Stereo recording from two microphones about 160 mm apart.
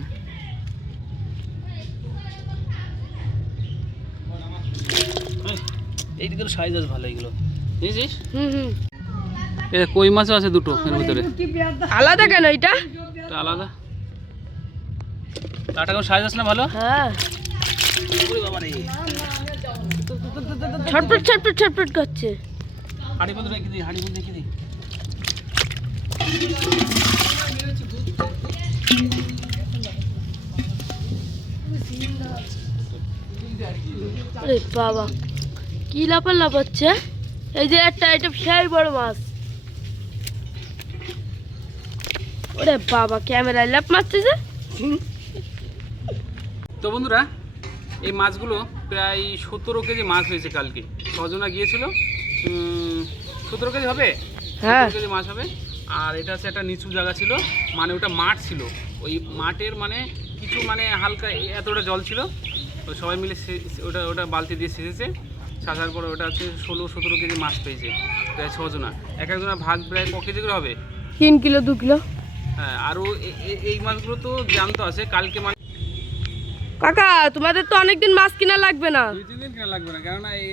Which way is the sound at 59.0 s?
10° left (ahead or behind).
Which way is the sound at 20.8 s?
10° left (ahead or behind).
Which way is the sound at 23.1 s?
40° right (ahead or behind).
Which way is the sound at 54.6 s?
5° left (ahead or behind).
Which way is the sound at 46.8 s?
20° left (ahead or behind).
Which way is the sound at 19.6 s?
70° left (ahead or behind).